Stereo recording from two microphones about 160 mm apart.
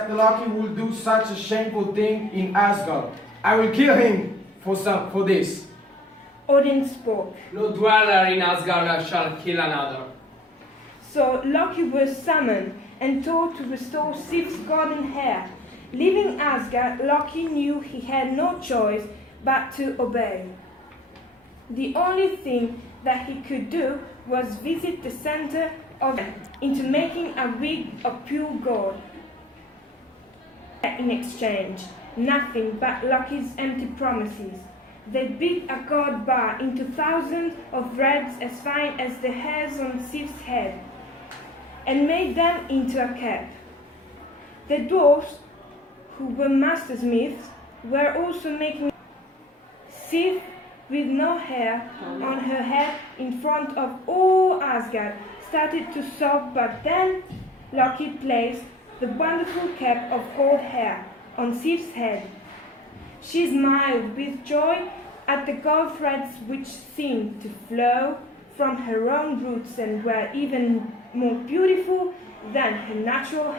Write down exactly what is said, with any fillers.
Loki will do such a shameful thing in Asgard. I will kill him for some for this. Odin spoke. No dweller in Asgard shall kill another. So Loki was summoned and told to restore Sif's golden hair. Leaving Asgard, Loki knew he had no choice but to obey. The only thing that he could do was visit the center of it into making a wig of pure gold. In exchange, nothing but Loki's empty promises. They beat a gold bar into thousands of threads as fine as the hairs on Sif's head, and made them into a cap. The dwarfs, who were mastersmiths, were also making Sif, with no hair on her head, in front of all Asgard, started to sob, but then Loki placed the wonderful cap of gold hair on Sif's head. She smiled with joy at the gold threads which seemed to flow from her own roots and were even more beautiful than her natural hair.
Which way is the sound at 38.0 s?
60° left (ahead or behind).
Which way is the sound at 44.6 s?
55° left (ahead or behind).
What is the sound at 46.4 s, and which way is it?
A woman's voice, 55° left (ahead or behind).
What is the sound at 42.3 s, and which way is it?
A woman's voice, 55° left (ahead or behind).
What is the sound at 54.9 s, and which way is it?
A woman's voice, 55° left (ahead or behind).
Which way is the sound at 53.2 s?
55° left (ahead or behind).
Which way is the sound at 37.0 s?
60° left (ahead or behind).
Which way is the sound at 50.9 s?
55° left (ahead or behind).